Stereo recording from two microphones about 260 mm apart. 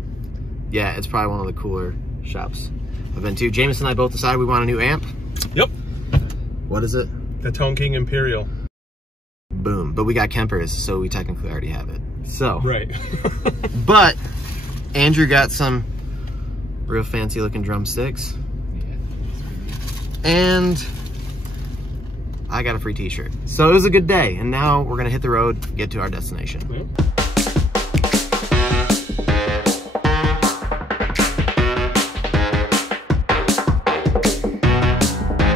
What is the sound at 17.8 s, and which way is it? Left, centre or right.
Speech, centre.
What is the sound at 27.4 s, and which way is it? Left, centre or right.
Music, centre.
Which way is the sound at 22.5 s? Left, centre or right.
Centre.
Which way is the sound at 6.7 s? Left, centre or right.
Centre.